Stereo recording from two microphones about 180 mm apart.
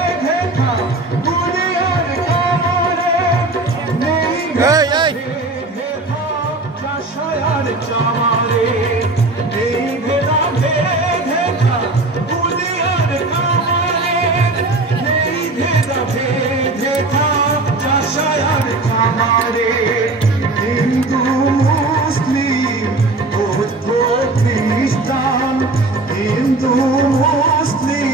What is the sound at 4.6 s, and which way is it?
Music, 20° right (ahead or behind).